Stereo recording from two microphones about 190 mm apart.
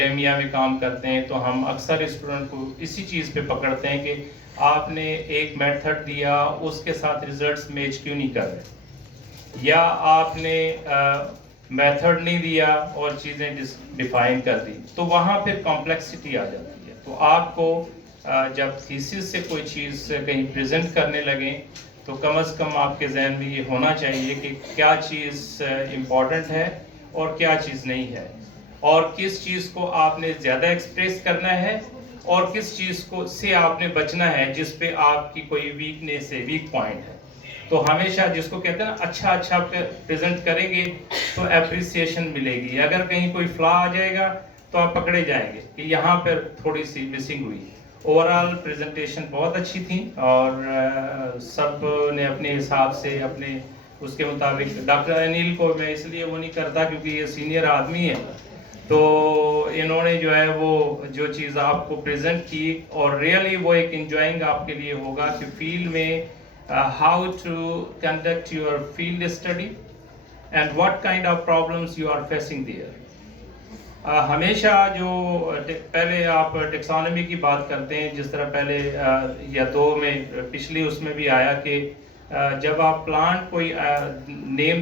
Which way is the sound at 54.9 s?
55° right (ahead or behind).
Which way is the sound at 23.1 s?
50° right (ahead or behind).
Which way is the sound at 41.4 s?
55° right (ahead or behind).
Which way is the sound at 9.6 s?
50° right (ahead or behind).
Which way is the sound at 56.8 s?
55° right (ahead or behind).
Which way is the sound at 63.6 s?
55° right (ahead or behind).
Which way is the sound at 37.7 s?
50° right (ahead or behind).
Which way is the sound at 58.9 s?
55° right (ahead or behind).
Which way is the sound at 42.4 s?
55° right (ahead or behind).